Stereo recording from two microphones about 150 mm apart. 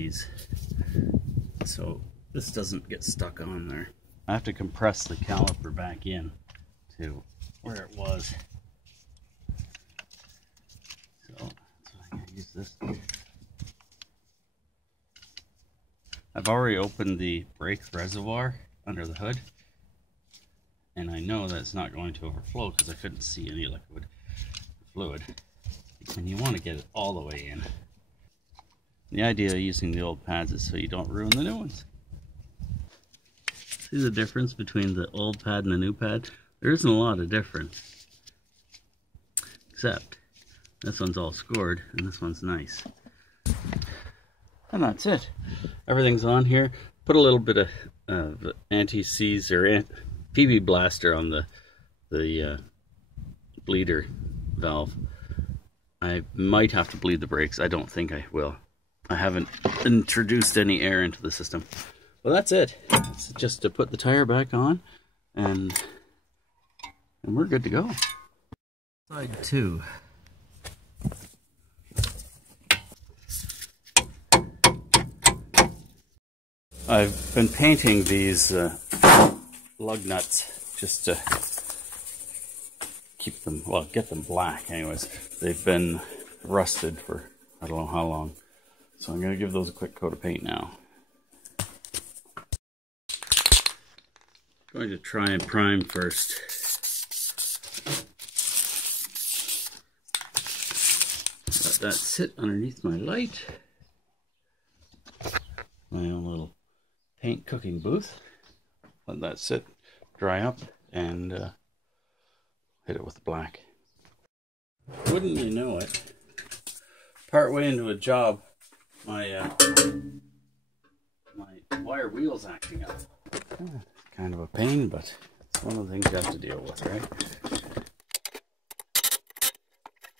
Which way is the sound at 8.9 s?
15° right (ahead or behind).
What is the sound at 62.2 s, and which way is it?
Speech, 50° left (ahead or behind).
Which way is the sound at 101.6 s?
5° left (ahead or behind).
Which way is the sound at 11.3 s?
10° right (ahead or behind).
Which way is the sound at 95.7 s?
20° left (ahead or behind).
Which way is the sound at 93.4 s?
Centre (ahead or behind).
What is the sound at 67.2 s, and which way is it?
Speech, 25° left (ahead or behind).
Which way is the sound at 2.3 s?
20° left (ahead or behind).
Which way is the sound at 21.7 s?
5° left (ahead or behind).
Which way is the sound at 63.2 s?
40° left (ahead or behind).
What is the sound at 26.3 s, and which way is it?
Speech, 10° right (ahead or behind).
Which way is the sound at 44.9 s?
30° left (ahead or behind).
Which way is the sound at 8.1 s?
5° left (ahead or behind).